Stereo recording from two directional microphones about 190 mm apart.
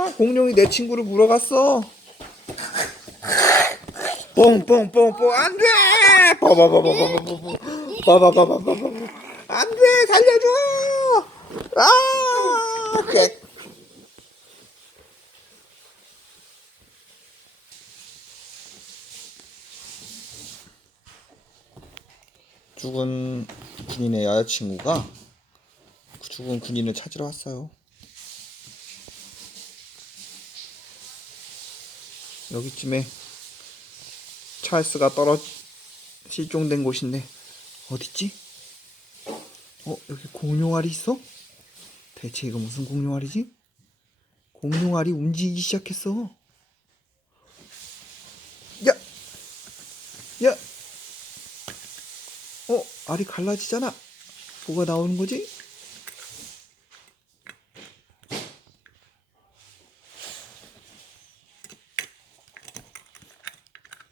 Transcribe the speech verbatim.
공룡이 내 친구를 물어갔어. 뽕뽕뽕뽕 안돼. 빠바바바바바바 빠바바바바바 안돼 살려줘. 아 끝. 죽은 군인의 여자친구가 그 죽은 군인을 찾으러 왔어요. 여기쯤에 찰스가 떨어 실종된 곳인데 어딨지? 어? 여기 공룡알이 있어? 대체 이거 무슨 공룡알이지? 공룡알이 움직이기 시작했어. 야! 야! 어? 알이 갈라지잖아. 뭐가 나오는 거지?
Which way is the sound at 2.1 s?
30° left (ahead or behind).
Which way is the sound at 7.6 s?
20° left (ahead or behind).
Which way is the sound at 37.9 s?
35° left (ahead or behind).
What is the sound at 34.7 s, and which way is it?
Speech, 30° left (ahead or behind).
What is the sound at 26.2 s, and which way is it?
Speech, 40° left (ahead or behind).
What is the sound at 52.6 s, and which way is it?
Sizzle, 15° left (ahead or behind).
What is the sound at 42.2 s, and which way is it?
Speech, 35° left (ahead or behind).